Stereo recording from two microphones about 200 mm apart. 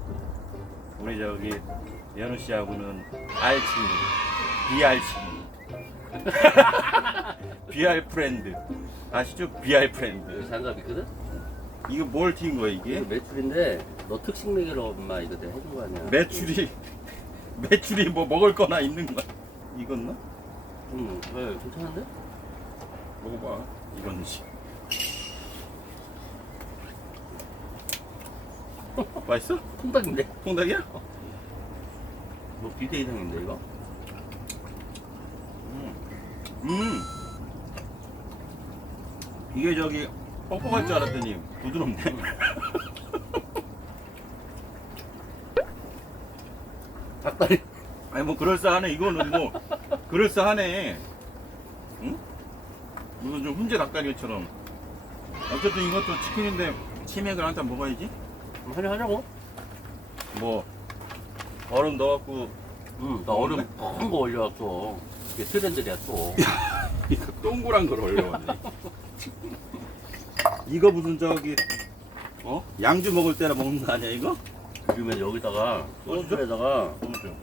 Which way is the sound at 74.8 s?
5° left (ahead or behind).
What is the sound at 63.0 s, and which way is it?
Speech, 5° left (ahead or behind).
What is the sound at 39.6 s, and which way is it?
A man's voice, 10° right (ahead or behind).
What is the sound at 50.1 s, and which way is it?
A man's voice, 5° right (ahead or behind).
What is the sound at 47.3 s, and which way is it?
Speech, 15° left (ahead or behind).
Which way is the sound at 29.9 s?
10° left (ahead or behind).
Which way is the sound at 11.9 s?
10° right (ahead or behind).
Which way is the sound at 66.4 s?
15° right (ahead or behind).